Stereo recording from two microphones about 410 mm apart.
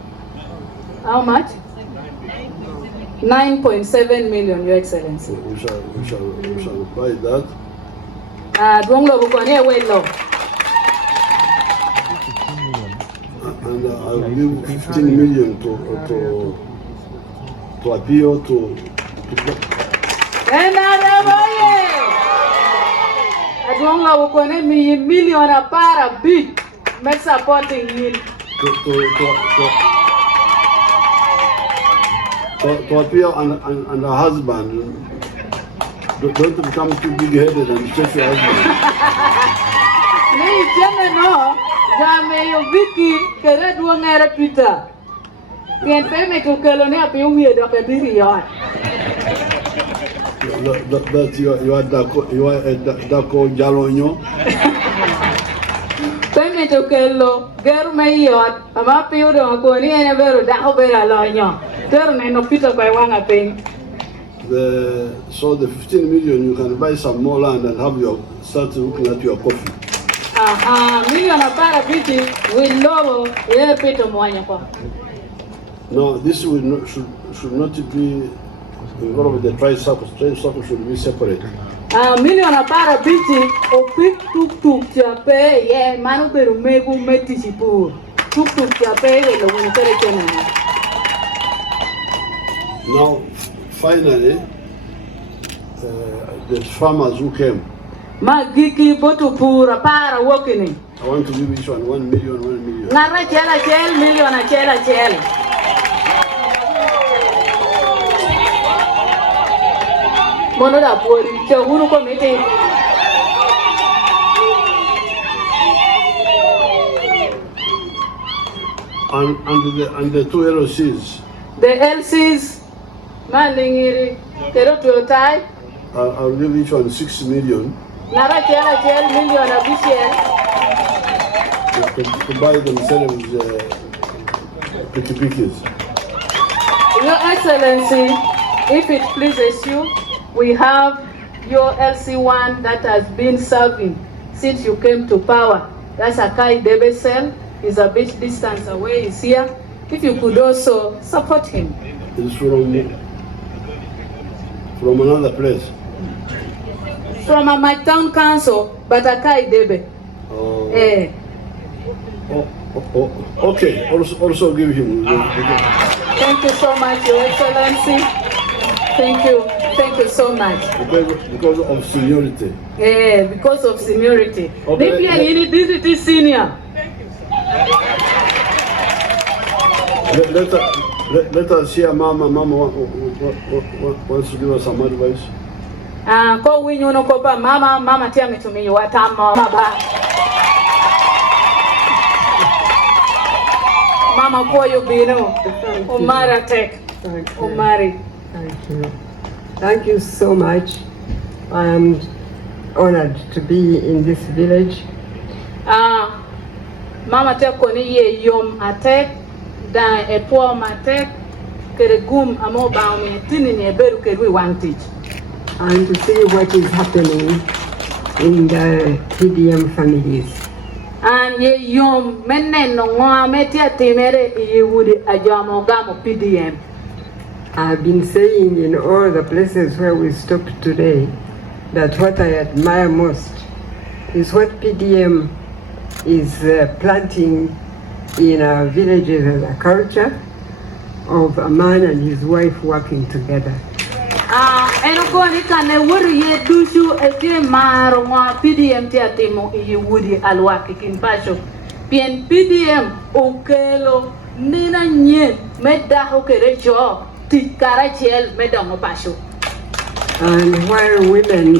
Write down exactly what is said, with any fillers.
How much? nine point seven million, Your Excellency. We shall, we shall, we shall reply that. Ah, Dwonglo Bukwane Welo. And uh, I will give fifteen million to to to appeal to. to Adwonglo Bukwane mi million a para big make supporting him. To to to. to To, to appear and, and, and her husband, don't become too big-headed and stress your husband. Ni no, jame yo Vicky kere dua ngere Peter. Kian pe me to kelone api uye do kadiri ya. That's you you are dako you are dako jalonyo. Pe me to kelo geru me yo ama pe udo ko ni ene beru dako bera lonyo. The, so the fifteen million, you can buy some more land and have your start looking at your coffee. Aha, million para biti will lower ye pito mwanya kwa. No, this will not, should should not be involved with the tricycle. Tricycle should be separate. Ah, million para biti opik tuk tuk chape ye manu peru megu meti sipu. Tuk tuk chape ye lo wintere kena. Now, finally, uh, the farmers who came. Magiki botu pura para walking. I want to give each one one million, one million. Nara chela chel million a chela chel. Mono da pori che hunu ko mete. And and the and the two L Cs. The L Cs. Malingiri, kero tuotai. I'll give each one six million. Nara chela chel million abishel. To, to buy themselves uh, pikipikis. Your Excellency, if it pleases you, we have your L C one that has been serving since you came to power. That's Akai Debesel. He's a bit distance away. He's here. If you could also support him. It's from from another place. From uh, my town council, but Akai Debe. Oh. Eh. Oh, oh, oh. Okay. Also, also give him. Thank you so much, Your Excellency. Thank you. Thank you so much. Because, because of seniority. Yeah, because of seniority. Okay. Maybe I need this senior. Let, let, let, let us hear Mama. Mama wants to give us some advice. Ah, uh, ko winyo no ko ba Mama, Mama tia mitumi watama ba. Mama ko yo bino. Umara tek. Umari. Thank you. Thank you so much. I am honored to be in this village. Ah, uh, Mama tek ko ni ye yom atek. Dan e po matek kere gum amo ba mi tini ne beru ke we wantage and to see what is happening in the P D M families and ye yom menne no wa metia timere ye wudi ajamo gamo P D M. I've been saying in all the places where we stopped today that what I admire most is what P D M is uh, planting in our villages as a culture of a man and his wife working together. Ah, eno ko ni kane wuri ye dushu ete maro wa P D M tia temo ye wuri alwaki kinpasho. Pien P D M okelo nina nye meda hokere jo tikara chel meda mo pasho. And while women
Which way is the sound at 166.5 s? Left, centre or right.
Centre.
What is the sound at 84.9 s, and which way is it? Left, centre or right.
A woman's voice, centre.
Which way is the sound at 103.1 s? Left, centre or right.
Centre.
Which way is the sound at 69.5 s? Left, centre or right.
Centre.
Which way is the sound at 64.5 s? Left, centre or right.
Centre.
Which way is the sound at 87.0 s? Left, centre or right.
Centre.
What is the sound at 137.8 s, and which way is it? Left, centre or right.
A woman's voice, centre.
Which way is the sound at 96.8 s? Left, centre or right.
Centre.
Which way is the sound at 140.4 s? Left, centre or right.
Centre.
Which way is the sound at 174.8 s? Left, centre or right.
Centre.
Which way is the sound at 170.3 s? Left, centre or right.
Centre.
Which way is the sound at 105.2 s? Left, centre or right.
Centre.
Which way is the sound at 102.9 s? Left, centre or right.
Centre.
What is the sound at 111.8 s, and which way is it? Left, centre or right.
Chatter, centre.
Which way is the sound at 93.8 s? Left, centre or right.
Centre.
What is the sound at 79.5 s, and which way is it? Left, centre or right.
A woman's voice, centre.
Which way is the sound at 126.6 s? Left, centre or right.
Centre.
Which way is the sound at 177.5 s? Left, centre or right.
Centre.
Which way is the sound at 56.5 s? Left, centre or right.
Centre.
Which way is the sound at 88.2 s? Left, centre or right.
Centre.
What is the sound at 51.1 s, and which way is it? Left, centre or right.
A woman's voice, centre.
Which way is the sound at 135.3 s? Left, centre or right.
Centre.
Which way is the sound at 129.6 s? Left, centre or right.
Centre.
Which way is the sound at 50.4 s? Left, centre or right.
Centre.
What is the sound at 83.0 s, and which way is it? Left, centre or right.
Speech, centre.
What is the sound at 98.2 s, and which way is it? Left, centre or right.
A man's voice, centre.